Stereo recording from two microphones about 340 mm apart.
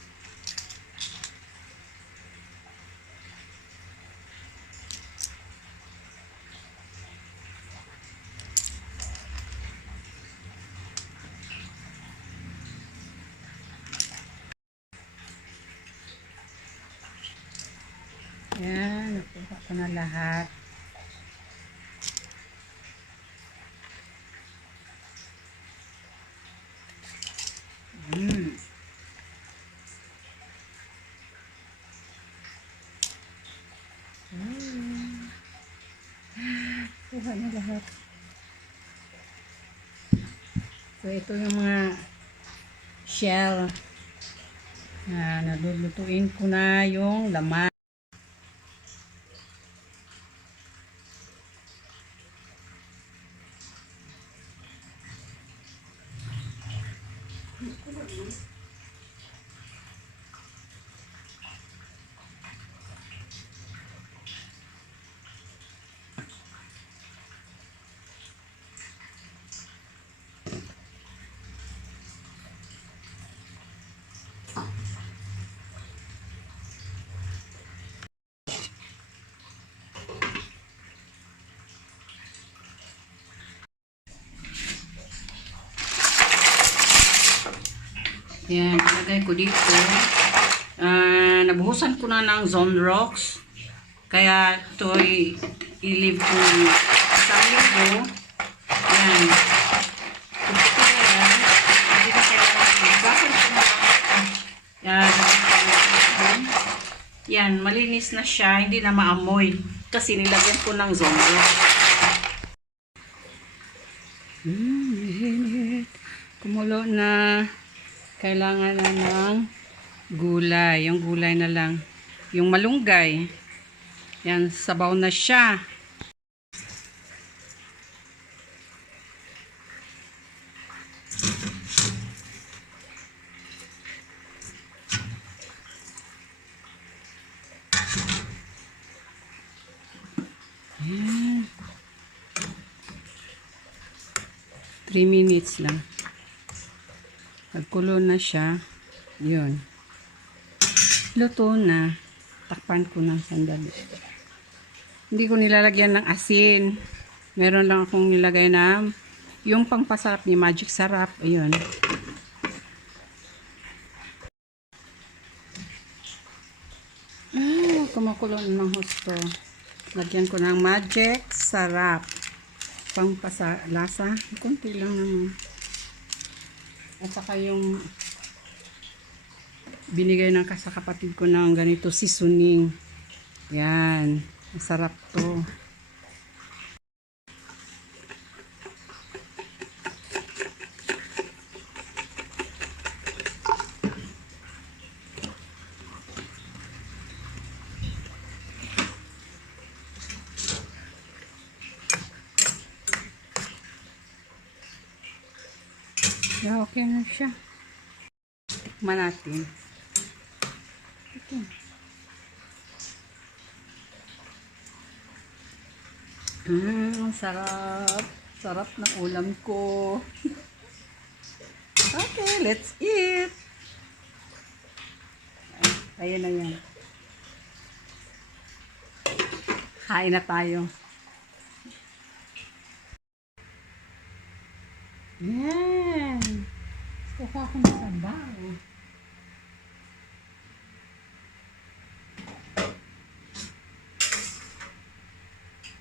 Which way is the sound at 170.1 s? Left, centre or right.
Centre.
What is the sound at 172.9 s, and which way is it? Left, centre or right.
Speech, right.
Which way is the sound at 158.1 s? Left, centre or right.
Centre.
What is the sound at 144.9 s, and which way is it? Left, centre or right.
Speech, centre.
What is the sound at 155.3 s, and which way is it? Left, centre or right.
Speech, centre.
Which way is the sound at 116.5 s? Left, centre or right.
Centre.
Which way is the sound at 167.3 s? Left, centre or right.
Centre.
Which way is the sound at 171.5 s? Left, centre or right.
Centre.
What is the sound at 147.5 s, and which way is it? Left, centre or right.
Speech, right.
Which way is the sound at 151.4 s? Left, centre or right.
Right.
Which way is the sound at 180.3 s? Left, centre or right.
Right.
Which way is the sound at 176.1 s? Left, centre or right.
Centre.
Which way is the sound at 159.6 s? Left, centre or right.
Right.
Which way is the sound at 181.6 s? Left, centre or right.
Centre.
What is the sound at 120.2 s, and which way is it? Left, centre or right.
Speech, centre.